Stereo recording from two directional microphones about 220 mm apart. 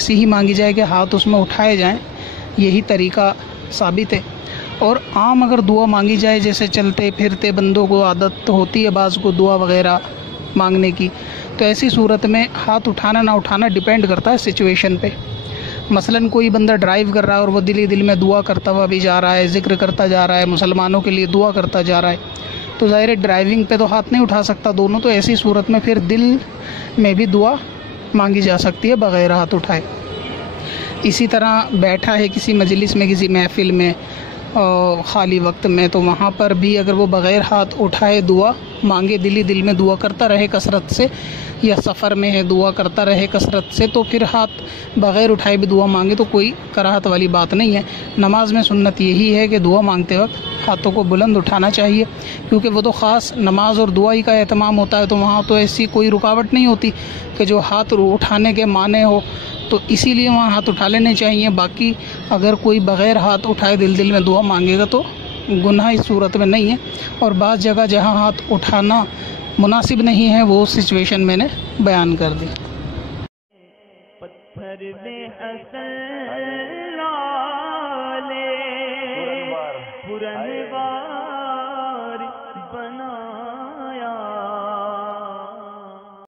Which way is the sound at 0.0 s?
40° left (ahead or behind).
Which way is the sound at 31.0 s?
40° left (ahead or behind).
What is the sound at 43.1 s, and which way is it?
Speech, 40° left (ahead or behind).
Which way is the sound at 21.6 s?
40° left (ahead or behind).